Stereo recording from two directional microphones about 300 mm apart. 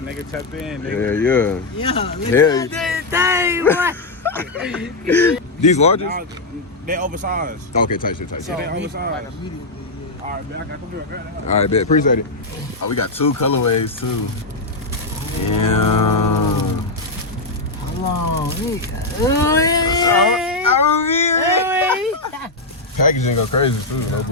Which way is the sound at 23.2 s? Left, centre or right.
Left.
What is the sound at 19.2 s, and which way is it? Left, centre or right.
Speech, centre.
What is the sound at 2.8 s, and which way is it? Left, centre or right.
Speech, centre.